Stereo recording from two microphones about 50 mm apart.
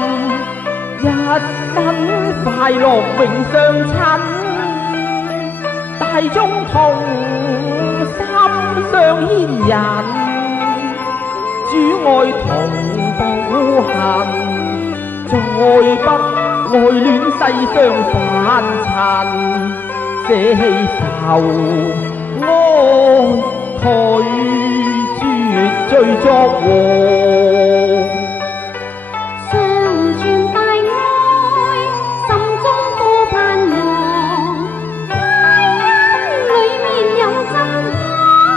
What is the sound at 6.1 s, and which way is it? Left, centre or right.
Music, left.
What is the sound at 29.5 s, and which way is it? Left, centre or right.
Music, left.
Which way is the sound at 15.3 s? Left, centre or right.
Left.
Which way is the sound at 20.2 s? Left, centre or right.
Left.